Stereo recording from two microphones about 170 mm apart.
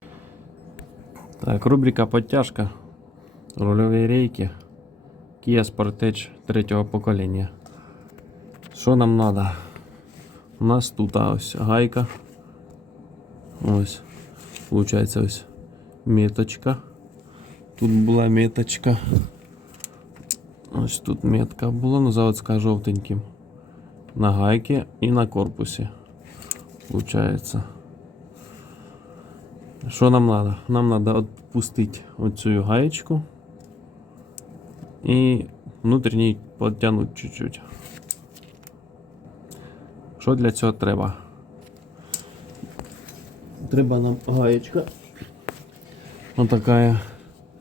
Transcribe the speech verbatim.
Так, рубрика подтяжка. Рульові рейки. Kia Sportage третього покоління. Що нам треба? У нас тут ось гайка. Ось. Получається ось меточка. Тут була меточка. Ось тут метка була, ну заводська жовтеньким. На гайке і на корпусі. Получається. Що нам треба? Нам треба відпустити оцю гаєчку і внутрішній підтягнути чуть-чуть. Що для цього треба? Треба нам гаєчка. Ось така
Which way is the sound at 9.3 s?
15° right (ahead or behind).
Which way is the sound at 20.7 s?
20° right (ahead or behind).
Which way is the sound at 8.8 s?
25° right (ahead or behind).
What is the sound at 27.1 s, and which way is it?
Speech, 20° right (ahead or behind).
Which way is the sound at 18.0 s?
60° right (ahead or behind).